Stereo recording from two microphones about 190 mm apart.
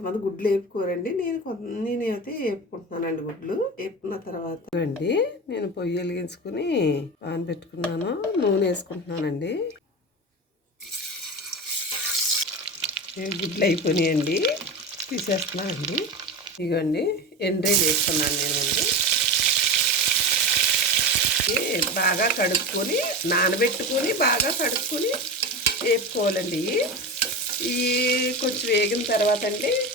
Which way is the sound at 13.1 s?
50° left (ahead or behind).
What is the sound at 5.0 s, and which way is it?
Speech, 65° left (ahead or behind).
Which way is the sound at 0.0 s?
50° left (ahead or behind).